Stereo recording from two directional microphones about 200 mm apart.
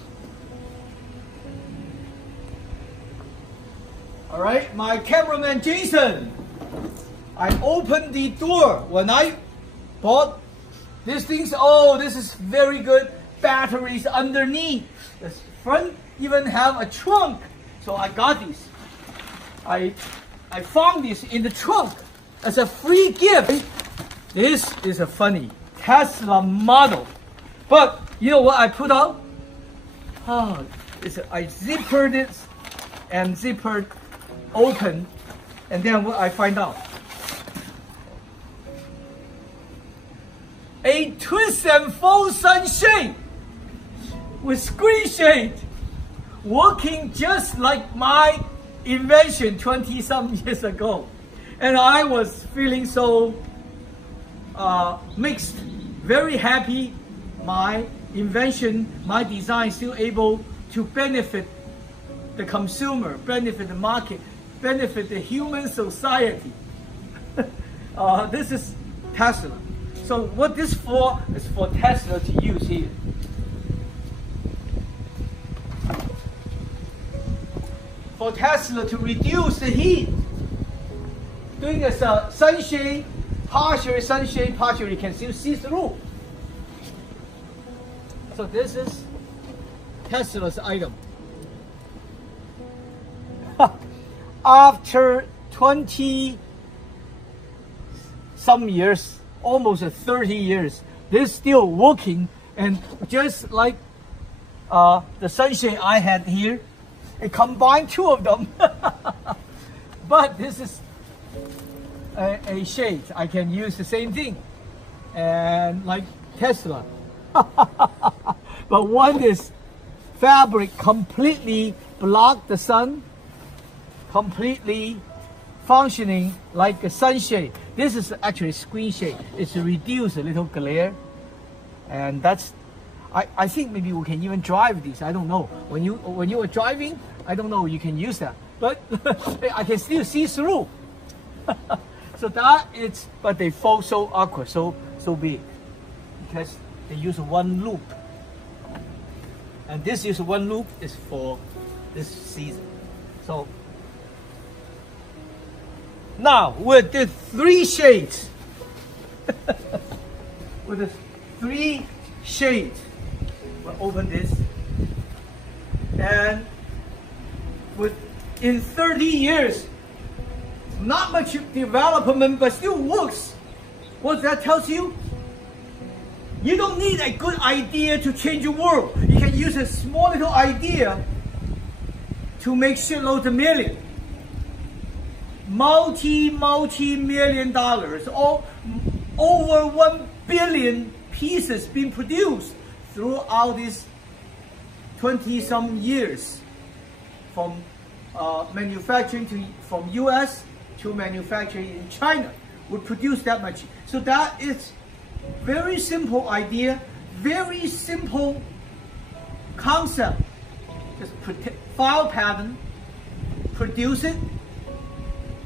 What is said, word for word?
All right, my cameraman Jason, I opened the door when I bought these things. Oh, this is very good. Batteries underneath. The front even have a trunk. So I got these. I, I found this in the trunk as a free gift. This is a funny Tesla model. But you know what I put out? Oh, it's a, I zippered it and zippered open, and then what I find out? A twist and fold sunshade with screen shade, working just like my invention twenty some years ago. And I was feeling so uh, mixed, very happy. My invention, my design still able to benefit the consumer, benefit the market, benefit the human society. uh, this is Tesla. So what this for is for Tesla to use here. For Tesla to reduce the heat. Doing as a sunshade, partially sunshade, partially you can still see through. So this is Tesla's item. After twenty some years, almost thirty years, they're still working, and just like uh, the sunshade I had here, it combined two of them. But this is a, a shade. I can use the same thing, and like Tesla. But one is fabric, completely block the sun, completely functioning like a sunshade. This is actually screen shade. It's to reduce a little glare, and that's. I, I think maybe we can even drive these. I don't know. When you when you are driving, I don't know. You can use that, but I can still see through. So that it's. But they fold so awkward, so so big, because they use one loop. And this is one loop is for this season. So now with the three shades, with the three shades, we'll open this, and with in thirty years, not much development, but still works. What that tells you? You don't need a good idea to change the world. You can use a small little idea to make shitloads of million. Multi, multi-million dollars, or over one billion pieces being produced throughout these twenty some years. From uh, manufacturing to, from U S to manufacturing in China. We produce that much. So that is very simple idea, very simple concept. Just file pattern, produce it,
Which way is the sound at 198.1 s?
5° left (ahead or behind).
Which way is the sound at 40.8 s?
Centre (ahead or behind).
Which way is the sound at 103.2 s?
20° right (ahead or behind).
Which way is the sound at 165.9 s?
5° left (ahead or behind).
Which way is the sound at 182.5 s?
15° left (ahead or behind).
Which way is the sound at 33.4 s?
5° left (ahead or behind).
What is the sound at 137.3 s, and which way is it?
Speech, 15° right (ahead or behind).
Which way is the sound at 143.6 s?
Centre (ahead or behind).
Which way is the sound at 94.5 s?
5° right (ahead or behind).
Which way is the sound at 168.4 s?
10° left (ahead or behind).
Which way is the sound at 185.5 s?
10° left (ahead or behind).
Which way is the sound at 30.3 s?
Centre (ahead or behind).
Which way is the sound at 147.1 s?
Centre (ahead or behind).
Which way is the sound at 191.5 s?
15° left (ahead or behind).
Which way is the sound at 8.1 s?
35° left (ahead or behind).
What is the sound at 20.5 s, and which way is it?
Speech, centre (ahead or behind).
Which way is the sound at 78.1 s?
5° left (ahead or behind).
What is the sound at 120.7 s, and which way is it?
Speech, 15° right (ahead or behind).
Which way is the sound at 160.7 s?
Centre (ahead or behind).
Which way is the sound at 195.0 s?
15° left (ahead or behind).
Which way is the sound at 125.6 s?
10° right (ahead or behind).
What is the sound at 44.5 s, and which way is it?
Speech, centre (ahead or behind).